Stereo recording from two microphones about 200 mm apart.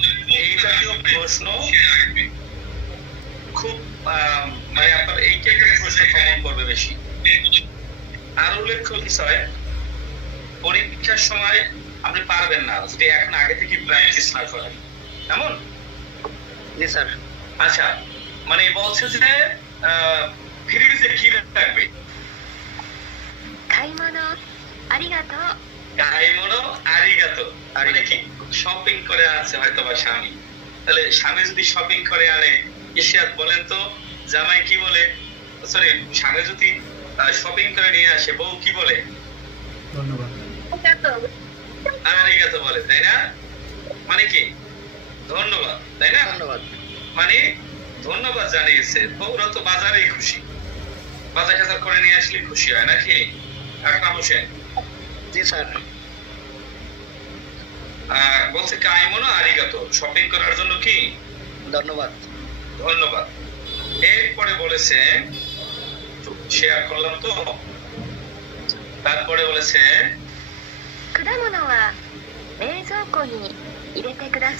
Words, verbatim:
এই জাতীয় প্রশ্ন খুব মানে আপনার এই টাইপের প্রশ্ন কমন করবে বেশি। আর উল্লেখ্য বিষয়, পরীক্ষার সময় আপনি পারবেন না যদি এখন আগে থেকে প্র্যাকটিস না করেন, কেমন? জি স্যার। আচ্ছা, মানে বলছে যে ফ্রিজে কি রাখবে? খাইমোনো আরিগাতো। খাইমোনো আরিগাতো মানে কি? শপিং করে আছে হয়তো বা স্বামী। তাহলে স্বামী যদি শপিং করে আনে, ইশিয়াত বলেন তো জামাই কি বলে? সরি, স্বামী যদি শপিং করে নিয়ে আসে, বউ কি বলে? ধন্যবাদ। আরিগাতো বলে, তাই না? মানে কি? ধন্যবাদ, তাই না? ধন্যবাদ মানে ধন্যবাদ জানিয়েছে। বউরা তো বাজারেই খুশি, বাজার টাজার করে নিয়ে আসলে খুশি হয় নাকি? আকরাম হোসেন। জি স্যার। বলছে কাইমোনো আরিগাতো, শপিং করার জন্য কি? ধন্যবাদ। ধন্যবাদ। এরপরে বলেছে, শেয়ার করলাম তো, তারপরে বলেছে কুদামোনো ওয়া冷蔵庫に入れてください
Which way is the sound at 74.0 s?
35° right (ahead or behind).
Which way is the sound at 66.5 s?
35° right (ahead or behind).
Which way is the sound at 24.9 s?
40° right (ahead or behind).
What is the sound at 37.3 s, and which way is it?
A man's voice, 40° right (ahead or behind).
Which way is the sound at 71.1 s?
35° right (ahead or behind).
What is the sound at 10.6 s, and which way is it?
Speech, 35° right (ahead or behind).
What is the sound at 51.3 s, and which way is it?
A man's voice, 40° right (ahead or behind).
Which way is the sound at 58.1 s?
35° right (ahead or behind).